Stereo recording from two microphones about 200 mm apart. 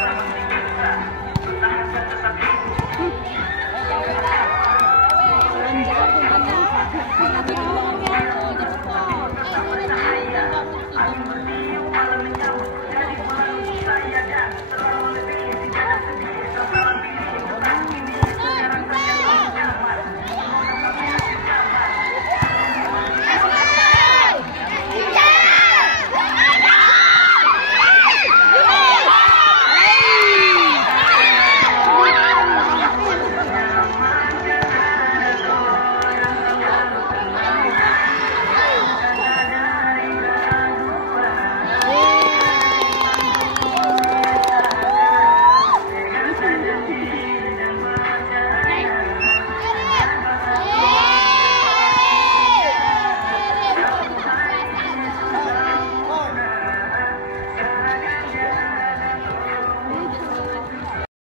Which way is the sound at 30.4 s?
35° right (ahead or behind).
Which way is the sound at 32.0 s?
30° right (ahead or behind).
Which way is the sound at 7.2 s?
45° right (ahead or behind).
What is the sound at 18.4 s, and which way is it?
Music, 30° right (ahead or behind).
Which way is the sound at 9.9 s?
60° right (ahead or behind).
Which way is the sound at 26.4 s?
35° right (ahead or behind).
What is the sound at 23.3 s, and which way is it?
Crowd, 45° right (ahead or behind).